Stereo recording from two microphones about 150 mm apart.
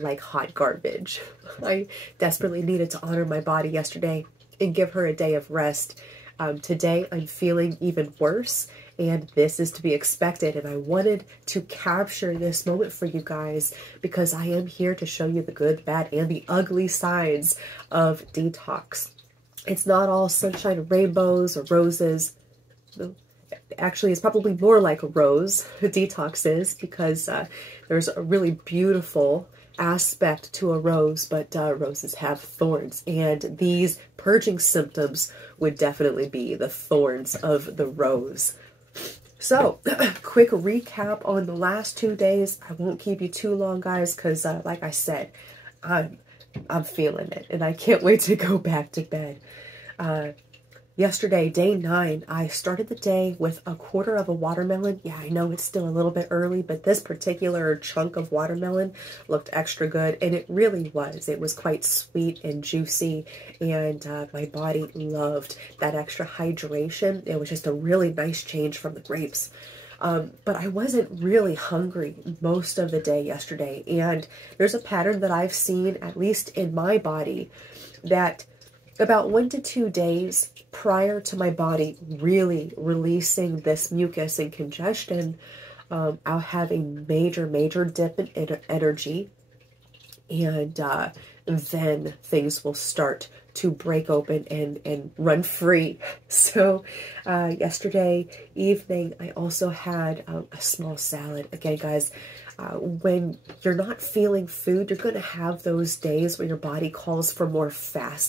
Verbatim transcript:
like hot garbage. I desperately needed to honor my body yesterday and give her a day of rest. Um, today I'm feeling even worse, and this is to be expected, and I wanted to capture this moment for you guys because I am here to show you the good, bad, and the ugly sides of detox. It's not all sunshine and rainbows or roses. Actually, it's probably more like a rose, detox is, because uh, there's a really beautiful aspect to a rose, but uh, roses have thorns, and these purging symptoms would definitely be the thorns of the rose. So, quick recap on the last two days. I won't keep you too long, guys, because uh, like I said, I'm, I'm feeling it, and I can't wait to go back to bed. Uh, Yesterday, day nine, I started the day with a quarter of a watermelon. Yeah, I know it's still a little bit early, but this particular chunk of watermelon looked extra good, and it really was. It was quite sweet and juicy, and uh, my body loved that extra hydration. It was just a really nice change from the grapes. Um, but I wasn't really hungry most of the day yesterday, and there's a pattern that I've seen, at least in my body, that about one to two days prior to my body really releasing this mucus and congestion, um, I'll have a major, major dip in energy, and uh, then things will start to break open and, and run free. So uh, yesterday evening, I also had um, a small salad. Again, guys, uh, when you're not feeling food, you're going to have those days where your body calls for more fast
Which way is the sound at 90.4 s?
20° right (ahead or behind).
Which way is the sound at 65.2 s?
20° right (ahead or behind).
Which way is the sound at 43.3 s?
20° right (ahead or behind).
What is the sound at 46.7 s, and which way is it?
Speech, 20° right (ahead or behind).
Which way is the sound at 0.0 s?
20° right (ahead or behind).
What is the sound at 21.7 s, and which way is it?
Speech, 20° right (ahead or behind).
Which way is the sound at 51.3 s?
20° right (ahead or behind).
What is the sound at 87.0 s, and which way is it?
Speech, 20° right (ahead or behind).